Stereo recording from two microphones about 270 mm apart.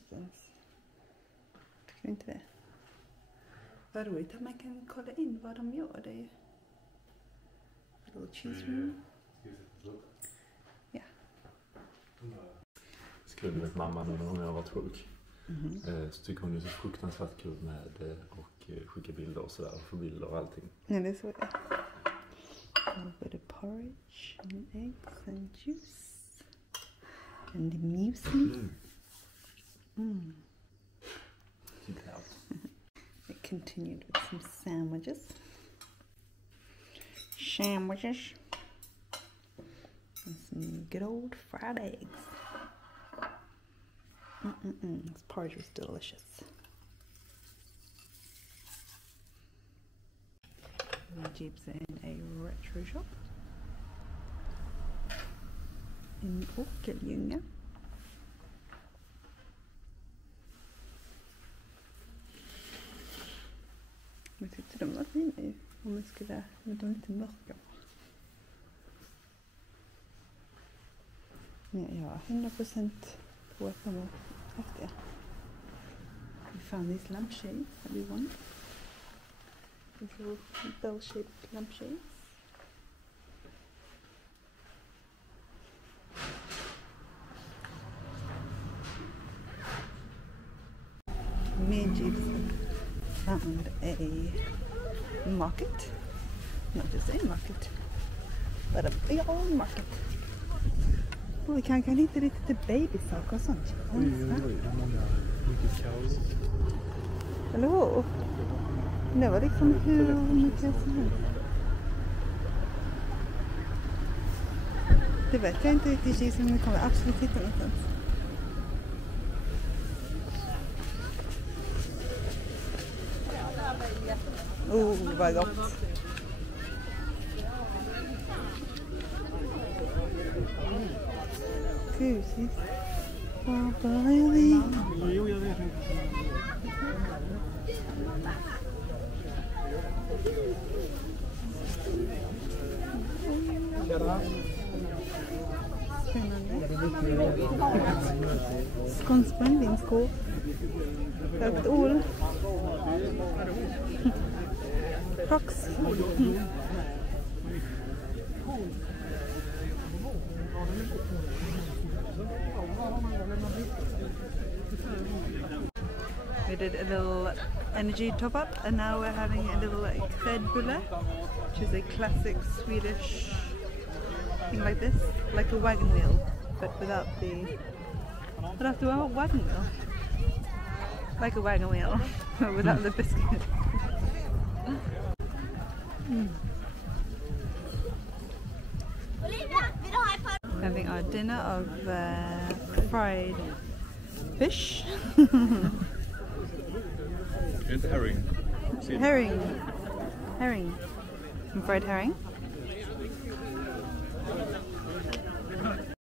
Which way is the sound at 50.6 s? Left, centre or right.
Centre.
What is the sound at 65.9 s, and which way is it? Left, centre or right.
Speech, centre.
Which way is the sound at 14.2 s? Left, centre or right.
Centre.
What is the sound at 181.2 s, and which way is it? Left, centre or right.
Speech, centre.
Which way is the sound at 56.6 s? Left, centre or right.
Centre.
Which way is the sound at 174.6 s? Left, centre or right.
Centre.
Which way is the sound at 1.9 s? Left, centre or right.
Centre.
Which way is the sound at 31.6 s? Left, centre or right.
Centre.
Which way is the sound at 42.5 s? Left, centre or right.
Centre.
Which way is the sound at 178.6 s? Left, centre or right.
Centre.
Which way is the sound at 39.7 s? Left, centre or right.
Centre.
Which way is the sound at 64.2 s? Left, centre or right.
Centre.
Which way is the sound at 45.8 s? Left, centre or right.
Centre.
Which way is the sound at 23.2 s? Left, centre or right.
Centre.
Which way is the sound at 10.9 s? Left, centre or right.
Centre.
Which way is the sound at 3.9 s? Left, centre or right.
Centre.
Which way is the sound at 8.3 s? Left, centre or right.
Centre.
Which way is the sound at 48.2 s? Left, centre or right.
Centre.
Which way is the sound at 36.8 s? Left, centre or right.
Centre.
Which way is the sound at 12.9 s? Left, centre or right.
Centre.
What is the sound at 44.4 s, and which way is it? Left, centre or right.
Speech, centre.